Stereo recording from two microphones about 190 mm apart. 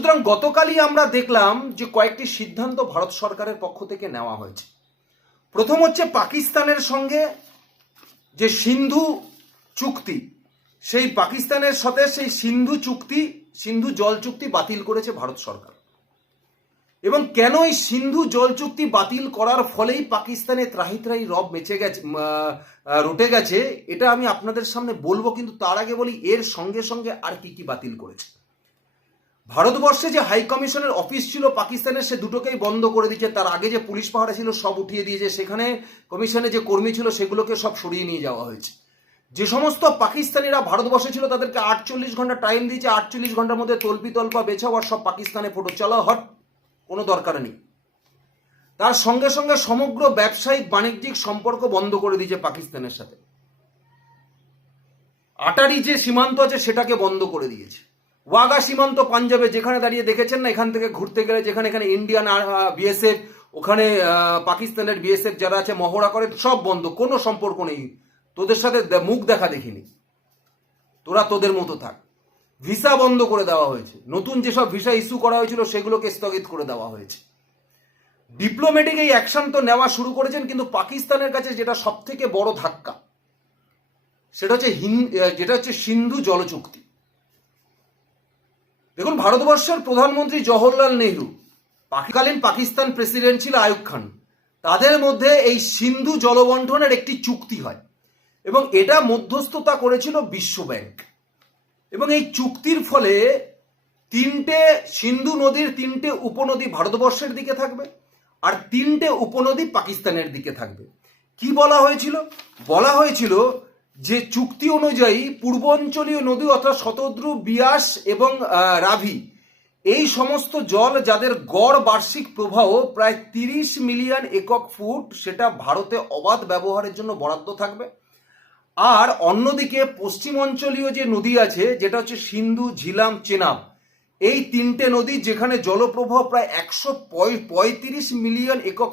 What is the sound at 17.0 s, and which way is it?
Speech, 15° left (ahead or behind).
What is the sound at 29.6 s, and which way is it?
Speech, 15° left (ahead or behind).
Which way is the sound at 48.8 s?
15° left (ahead or behind).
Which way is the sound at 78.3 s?
10° left (ahead or behind).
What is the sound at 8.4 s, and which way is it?
Speech, 15° left (ahead or behind).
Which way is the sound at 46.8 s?
15° left (ahead or behind).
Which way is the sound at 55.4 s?
10° left (ahead or behind).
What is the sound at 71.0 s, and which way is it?
A man's voice, 15° left (ahead or behind).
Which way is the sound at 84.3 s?
15° left (ahead or behind).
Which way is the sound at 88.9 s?
15° left (ahead or behind).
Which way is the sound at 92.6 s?
15° left (ahead or behind).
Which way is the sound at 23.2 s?
15° left (ahead or behind).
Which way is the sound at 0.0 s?
15° left (ahead or behind).